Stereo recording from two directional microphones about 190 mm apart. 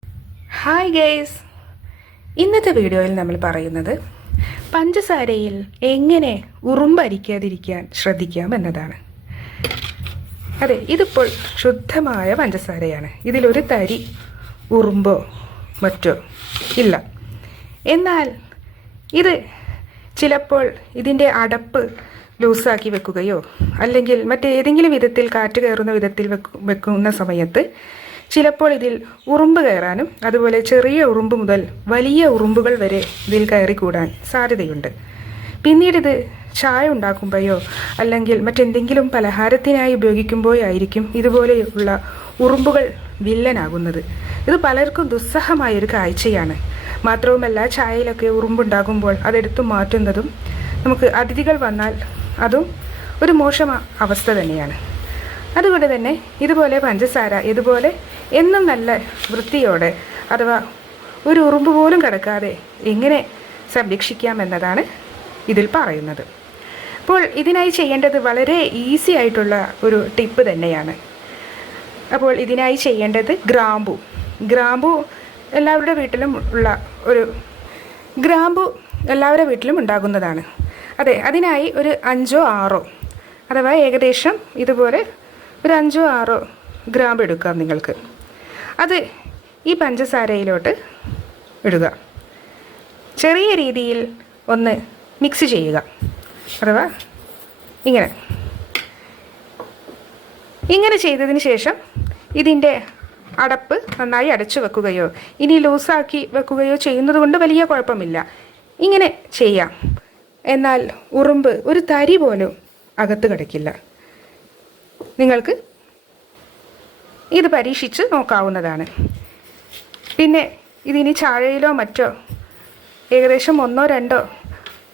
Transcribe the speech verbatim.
Hi guys, ഇന്നത്തെ വീഡിയോയിൽ നമ്മൾ പറയുന്നത് പഞ്ചസാരയിൽ എങ്ങനെ ഉറുമ്പരിക്കാതിരിക്കാൻ ശ്രദ്ധിക്കാം എന്നതാണ്. അതെ, ഇതിപ്പോൾ ശുദ്ധമായ പഞ്ചസാരയാണ്. ഇതിലൊരു തരി ഉറുമ്പോ മറ്റോ ഇല്ല. എന്നാൽ ഇത് ചിലപ്പോൾ ഇതിൻ്റെ അടപ്പ് ലൂസാക്കി വെക്കുകയോ അല്ലെങ്കിൽ മറ്റേതെങ്കിലും വിധത്തിൽ കാറ്റ് കയറുന്ന വിധത്തിൽ വെക്കു വെക്കുന്ന സമയത്ത് ചിലപ്പോൾ ഇതിൽ ഉറുമ്പ് കയറാനും അതുപോലെ ചെറിയ ഉറുമ്പ് മുതൽ വലിയ ഉറുമ്പുകൾ വരെ ഇതിൽ കയറിക്കൂടാൻ സാധ്യതയുണ്ട്. പിന്നീട് ഇത് ചായ ഉണ്ടാക്കുമ്പോഴോ അല്ലെങ്കിൽ മറ്റെന്തെങ്കിലും പലഹാരത്തിനായി ഉപയോഗിക്കുമ്പോഴായിരിക്കും ഇതുപോലെയുള്ള ഉറുമ്പുകൾ വില്ലനാകുന്നത്. ഇത് പലർക്കും ദുസ്സഹമായൊരു കാഴ്ചയാണ്. മാത്രവുമല്ല, ചായയിലൊക്കെ ഉറുമ്പുണ്ടാകുമ്പോൾ അതെടുത്തു മാറ്റുന്നതും നമുക്ക് അതിഥികൾ വന്നാൽ അതും ഒരു മോശം അവസ്ഥ തന്നെയാണ്. അതുകൊണ്ട് തന്നെ ഇതുപോലെ പഞ്ചസാര ഇതുപോലെ എന്നും നല്ല വൃത്തിയോടെ അഥവാ ഒരു ഉറുമ്പ് പോലും കിടക്കാതെ എങ്ങനെ സംരക്ഷിക്കാം എന്നതാണ് ഇതിൽ പറയുന്നത്. അപ്പോൾ ഇതിനായി ചെയ്യേണ്ടത് വളരെ ഈസി ആയിട്ടുള്ള ഒരു ടിപ്പ് തന്നെയാണ്. അപ്പോൾ ഇതിനായി ചെയ്യേണ്ടത് ഗ്രാമ്പു ഗ്രാമ്പു എല്ലാവരുടെ വീട്ടിലും ഉള്ള ഒരു ഗ്രാമ്പു എല്ലാവരുടെ വീട്ടിലും ഉണ്ടാകുന്നതാണ്. അതെ, അതിനായി ഒരു അഞ്ചോ ആറോ അഥവാ ഏകദേശം ഇതുപോലെ ഒരു അഞ്ചോ ആറോ ഗ്രാമ്പ് എടുക്കാം നിങ്ങൾക്ക്. അത് ഈ പഞ്ചസാരയിലോട്ട് ഇടുക. ചെറിയ രീതിയിൽ ഒന്ന് മിക്സ് ചെയ്യുക. അഥവാ ഇങ്ങനെ ഇങ്ങനെ ചെയ്തതിന് ശേഷം ഇതിൻ്റെ അടപ്പ് നന്നായി അടച്ചു വെക്കുകയോ ഇനി ലൂസാക്കി വെക്കുകയോ ചെയ്യുന്നത് കൊണ്ട് വലിയ കുഴപ്പമില്ല. ഇങ്ങനെ ചെയ്യാം. എന്നാൽ ഉറുമ്പ് ഒരു തരി പോലും അകത്ത് കിടക്കില്ല. നിങ്ങൾക്ക് ഇത് പരീക്ഷിച്ച് നോക്കാവുന്നതാണ്. പിന്നെ ഇതിനി ചാഴയിലോ മറ്റോ ഏകദേശം ഒന്നോ രണ്ടോ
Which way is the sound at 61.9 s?
5° left (ahead or behind).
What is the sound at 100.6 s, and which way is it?
Speech, centre (ahead or behind).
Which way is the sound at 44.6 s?
5° left (ahead or behind).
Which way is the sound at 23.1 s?
Centre (ahead or behind).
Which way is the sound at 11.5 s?
5° right (ahead or behind).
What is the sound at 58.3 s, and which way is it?
A woman's voice, 5° left (ahead or behind).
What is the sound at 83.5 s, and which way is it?
Speech, centre (ahead or behind).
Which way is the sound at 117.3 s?
5° right (ahead or behind).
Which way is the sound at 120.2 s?
5° right (ahead or behind).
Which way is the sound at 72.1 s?
Centre (ahead or behind).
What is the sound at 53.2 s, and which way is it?
A woman's voice, 5° left (ahead or behind).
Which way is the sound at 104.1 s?
Centre (ahead or behind).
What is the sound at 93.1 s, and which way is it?
A woman's voice, 5° left (ahead or behind).